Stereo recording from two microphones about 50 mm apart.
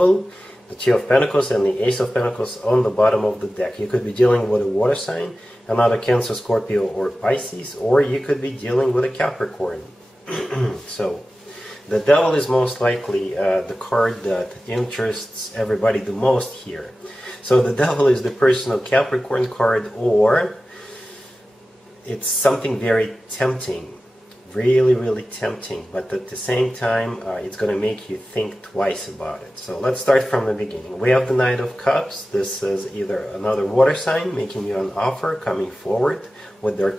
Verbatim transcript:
the Two of Pentacles and the Ace of Pentacles on the bottom of the deck. You could be dealing with a water sign, another Cancer, Scorpio, or Pisces, or you could be dealing with a Capricorn. So, the Devil is most likely uh, the card that interests everybody the most here. So the Devil is the personal Capricorn card, or it's something very tempting. Really, really tempting, but at the same time, uh, it's going to make you think twice about it. So let's start from the beginning. We have the Knight of Cups. This is either another water sign making you an offer, coming forward with their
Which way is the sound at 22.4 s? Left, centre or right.
Centre.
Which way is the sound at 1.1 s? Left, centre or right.
Centre.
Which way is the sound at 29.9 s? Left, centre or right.
Centre.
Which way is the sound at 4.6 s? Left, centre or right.
Left.